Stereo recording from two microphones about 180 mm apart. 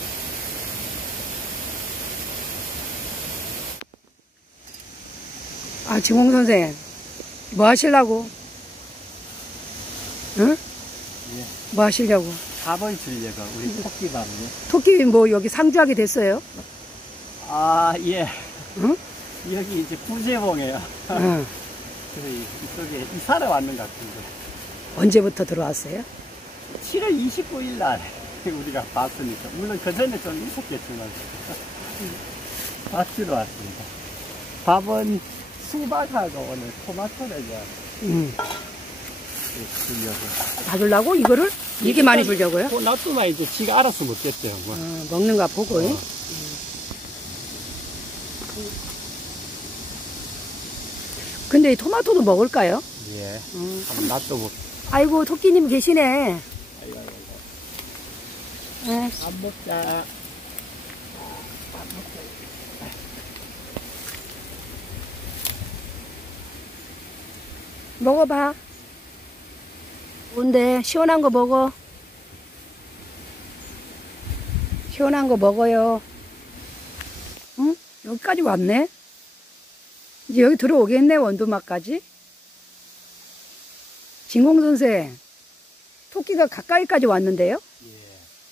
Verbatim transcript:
아, 진공 선생, 뭐 하시려고? 응? 예. 뭐 하시려고? 밥을 주려고, 우리 토끼밥이요. 토끼 뭐 여기 상주하게 됐어요? 아, 예. 응? 여기 이제 구제봉이에요. 응. 그래서 이쪽에 이사를 왔는 것 같은데. 언제부터 들어왔어요? 칠월 이십구일 날 우리가 봤으니까. 물론 그 전에 좀 있었겠지만. 밭으로 왔습니다. 밥은 수박하고 오늘 토마토를 음. 주려고. 놔두려고? 이거를? 이렇게 많이 주려고요? 어, 놔두면 이제 지가 알아서 먹겠죠. 뭐. 어, 먹는 거 보고. 어. 음. 근데 이 토마토도 먹을까요? 예. 음. 한번 놔두고. 아이고, 토끼님 계시네. 아이고, 아이고, 아이고. 네. 밥 먹자. 밥 먹자. 먹어봐. 뭔데? 시원한 거 먹어. 시원한 거 먹어요. 응? 여기까지 왔네? 이제 여기 들어오겠네, 원두막까지? 진공선생, 토끼가 가까이까지 왔는데요? 예.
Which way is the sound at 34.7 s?
10° right (ahead or behind).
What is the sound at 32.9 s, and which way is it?
Speech, centre (ahead or behind).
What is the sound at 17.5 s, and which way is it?
Speech, 10° left (ahead or behind).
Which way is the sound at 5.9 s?
15° left (ahead or behind).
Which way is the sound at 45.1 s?
Centre (ahead or behind).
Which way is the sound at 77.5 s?
5° left (ahead or behind).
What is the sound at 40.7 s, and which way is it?
Speech, 5° left (ahead or behind).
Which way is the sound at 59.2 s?
60° left (ahead or behind).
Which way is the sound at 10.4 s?
5° left (ahead or behind).